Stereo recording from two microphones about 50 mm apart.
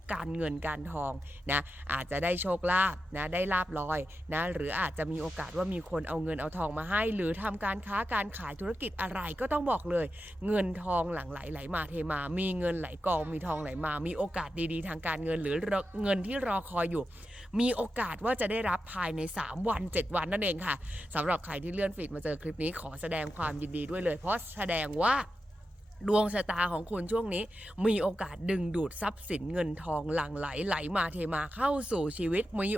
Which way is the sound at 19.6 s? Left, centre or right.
Right.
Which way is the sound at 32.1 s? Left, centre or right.
Right.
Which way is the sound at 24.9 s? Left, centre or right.
Centre.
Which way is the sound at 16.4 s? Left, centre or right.
Right.